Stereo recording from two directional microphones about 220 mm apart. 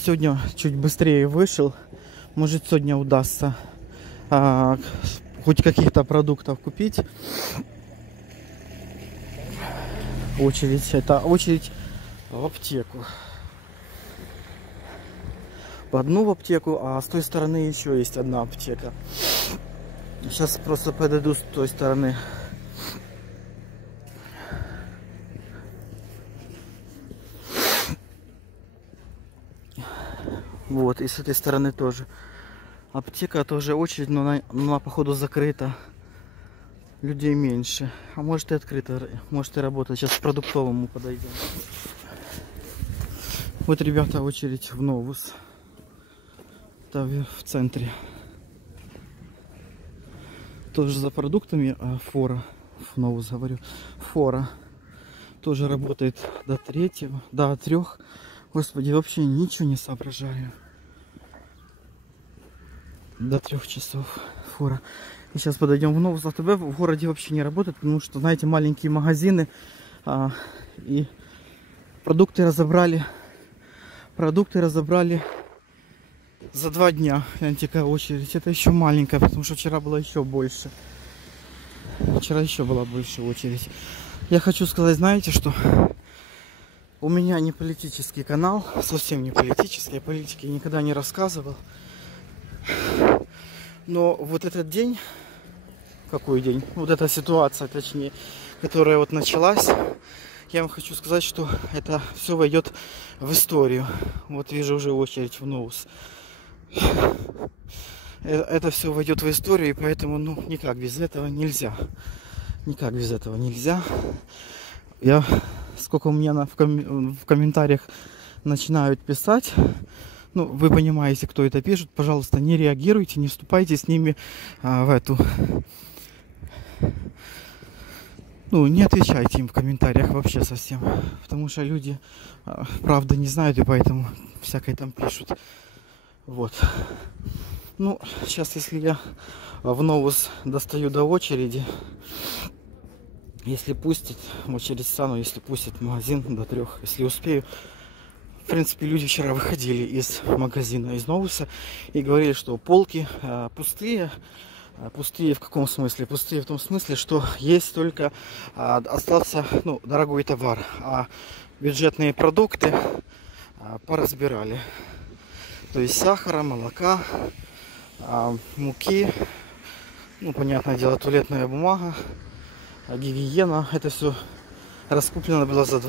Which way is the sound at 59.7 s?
30° right (ahead or behind).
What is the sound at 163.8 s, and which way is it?
Speech, 45° right (ahead or behind).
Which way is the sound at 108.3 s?
30° right (ahead or behind).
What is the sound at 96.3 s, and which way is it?
Speech, 20° right (ahead or behind).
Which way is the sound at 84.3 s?
20° right (ahead or behind).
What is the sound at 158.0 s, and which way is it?
Speech, 35° right (ahead or behind).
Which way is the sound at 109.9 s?
45° right (ahead or behind).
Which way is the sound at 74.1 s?
Centre (ahead or behind).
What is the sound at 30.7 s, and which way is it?
Speech, 15° right (ahead or behind).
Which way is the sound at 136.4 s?
25° right (ahead or behind).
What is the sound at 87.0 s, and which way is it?
Speech, 15° right (ahead or behind).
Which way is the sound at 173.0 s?
25° right (ahead or behind).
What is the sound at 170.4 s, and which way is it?
Speech, 40° right (ahead or behind).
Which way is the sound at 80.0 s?
15° right (ahead or behind).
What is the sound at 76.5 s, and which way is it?
Speech, 45° right (ahead or behind).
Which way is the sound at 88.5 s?
25° right (ahead or behind).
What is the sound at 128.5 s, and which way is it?
Speech, 30° right (ahead or behind).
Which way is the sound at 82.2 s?
25° right (ahead or behind).